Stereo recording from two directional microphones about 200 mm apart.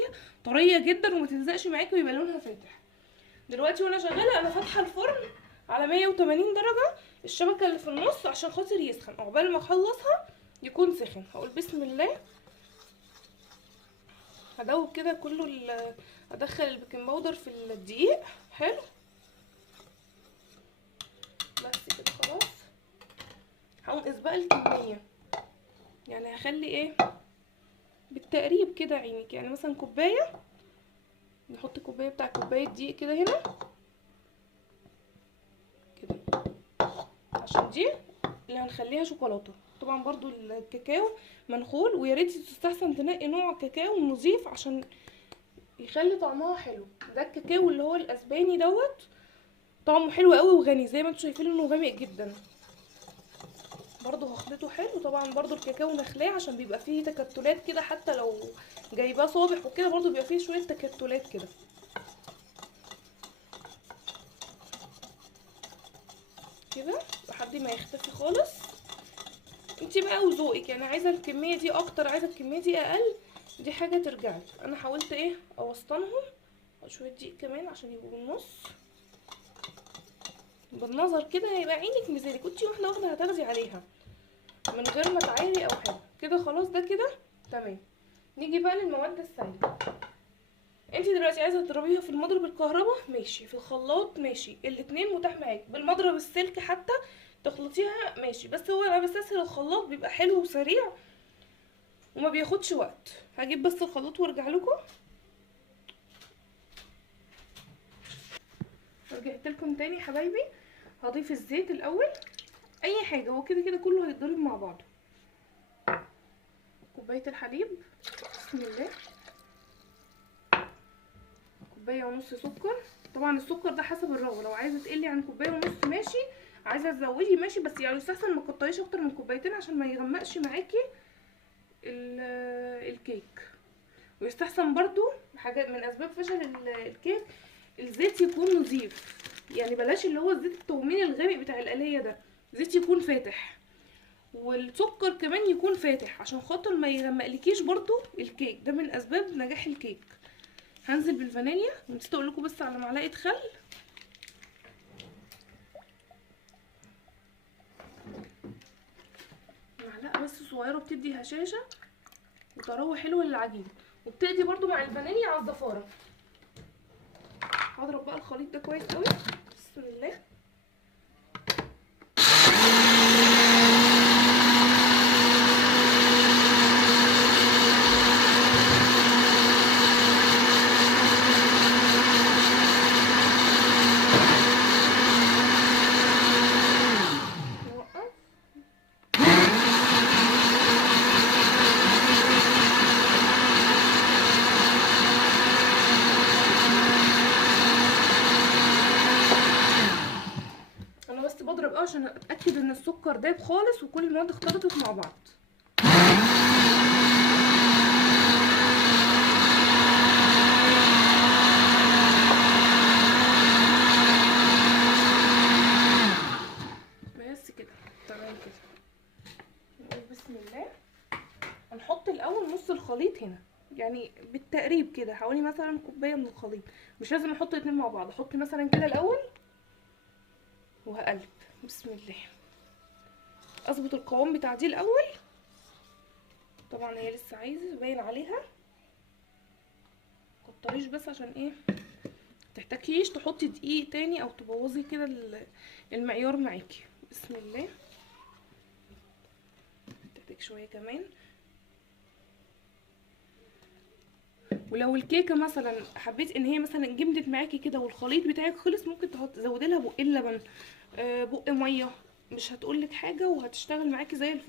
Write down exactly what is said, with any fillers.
طريه جدا وما تلزقش معاكي ويبقى لونها فاتح. دلوقتي وانا شغاله انا فاتحه الفرن على مية وتمانين درجه، الشبكه اللي في النص عشان خاطر يسخن، عقبال ما اخلصها يكون سخن. هقول بسم الله، هدوب كده كله، ادخل البيكنج باودر في الدقيق. حلو بس كده خلاص. هنقص بقى الكميه، يعني هخلي ايه بالتقريب كده عينك، يعني مثلا كوبايه، نحط كوبايه بتاع كوبايه دقيق كده هنا كده، عشان دي اللي هنخليها شوكولاته. طبعا برضو الكاكاو منخول، ويا ريت تستحسن تنقي نوع كاكاو نظيف عشان يخلي طعمها حلو. ده الكاكاو اللي هو الاسباني دوت، طعمه حلو قوي وغني زي ما انتم شايفين، لونه غامق جدا. برضو هخلطه حلو. طبعا برضو الكاكاو نخلاه عشان بيبقى فيه تكتلات كده، حتى لو جايباه صابح وكده برضو بيبقى فيه شويه تكتلات كده. كده لحد ما يختفي خالص. انتي بقى وذوقك، يعني عايزه الكميه دي اكتر، عايزه الكميه دي اقل، دي حاجه ترجعلك. انا حاولت ايه اوسطنهم، شويه دقيق كمان عشان يبقوا بالنص بالنظر كده، هيبقى عينك مزالك، كنتي واحده واحده هتاخدي عليها من غير ما تعايري او حاجه. كده خلاص، ده كده تمام. نيجي بقى للمواد السائله. انتي دلوقتي عايزه تضربيها في المضرب الكهرباء ماشي، في الخلاط ماشي، الاتنين متاح معاك. بالمضرب السلك حتى تخلطيها ماشي، بس هو انا بستسهل الخلاط، بيبقى حلو وسريع وما بياخدش وقت. هجيب بس الخلاط وارجع لكم. رجعت لكم تاني يا حبايبي. هضيف الزيت الاول، اي حاجه هو كده كده كله هيتضرب مع بعضه. كوبايه الحليب، بسم الله، كوبايه ونص سكر. طبعا السكر ده حسب الرغبه، لو عايزه تقلي عن كوبايه ونص ماشي، عايزه تزودي ماشي، بس يعني يستحسن ما تكتريش اكتر من كوبايتين عشان ما يغمقش معاكي الكيك. ويستحسن برضو حاجه من اسباب فشل الكيك الزيت يكون نظيف، يعني بلاش اللي هو الزيت التومين الغامق بتاع القليه ده، زيت يكون فاتح، والسكر كمان يكون فاتح عشان خاطر ما يغمقلكيش برضو الكيك. ده من اسباب نجاح الكيك. هنزل بالفانيليا، نسيت اقول لكم بس على معلقه خل، معلقه بس صغيره، بتدي هشاشه وطراوه حلوه للعجين، وبتدي برضو مع الفانيليا على الزفاره. هضرب بقى الخليط ده كويس قوي، بسم الله. بضرب قوي عشان اتاكد ان السكر داب خالص وكل المواد اختلطت مع بعض. بس كده تمام كده. نقول بسم الله. هنحط الاول نص الخليط هنا، يعني بالتقريب كده حوالي مثلا كوبايه من الخليط، مش لازم احط الاتنين مع بعض، احط مثلا كده الاول وهقلب. بسم الله. اظبط القوام بتاع دي الاول، طبعا هي لسه عايزه باين عليها، مكتريش بس عشان ايه متحتاجيش تحطي دقيق تاني او تبوظي كده المعيار معاكي. بسم الله. محتاج شويه كمان. ولو الكيكه مثلا حبيت ان هي مثلا جمدت معاكي كده والخليط بتاعك خلص، ممكن تزودي لها بق لبن، بق ميه، مش هتقولك حاجه وهتشتغل معاكي زي الفل.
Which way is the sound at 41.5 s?
40° left (ahead or behind).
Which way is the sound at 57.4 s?
40° left (ahead or behind).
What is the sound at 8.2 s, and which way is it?
Speech, 55° left (ahead or behind).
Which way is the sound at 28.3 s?
45° left (ahead or behind).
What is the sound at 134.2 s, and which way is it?
Speech, 60° left (ahead or behind).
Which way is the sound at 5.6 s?
55° left (ahead or behind).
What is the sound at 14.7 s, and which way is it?
Speech, 50° left (ahead or behind).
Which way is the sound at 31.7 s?
35° left (ahead or behind).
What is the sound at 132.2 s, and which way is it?
Music, 55° left (ahead or behind).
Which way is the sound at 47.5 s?
55° left (ahead or behind).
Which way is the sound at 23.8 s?
55° left (ahead or behind).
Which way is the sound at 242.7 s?
55° left (ahead or behind).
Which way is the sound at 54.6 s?
40° left (ahead or behind).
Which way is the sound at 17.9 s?
50° left (ahead or behind).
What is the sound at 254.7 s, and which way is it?
Speech, 65° left (ahead or behind).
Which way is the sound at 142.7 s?
65° left (ahead or behind).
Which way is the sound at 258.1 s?
55° left (ahead or behind).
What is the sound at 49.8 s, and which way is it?
Speech, 45° left (ahead or behind).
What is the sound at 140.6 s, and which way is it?
Speech, 45° left (ahead or behind).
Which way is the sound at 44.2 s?
50° left (ahead or behind).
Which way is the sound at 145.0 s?
60° left (ahead or behind).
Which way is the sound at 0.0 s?
65° left (ahead or behind).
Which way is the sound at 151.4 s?
65° left (ahead or behind).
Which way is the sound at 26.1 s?
50° left (ahead or behind).